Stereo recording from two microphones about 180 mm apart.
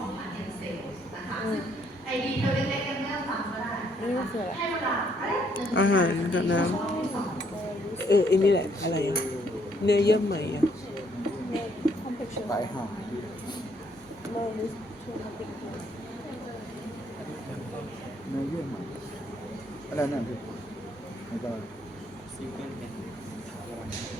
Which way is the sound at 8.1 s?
70° left (ahead or behind).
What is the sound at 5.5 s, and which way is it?
Speech, 90° left.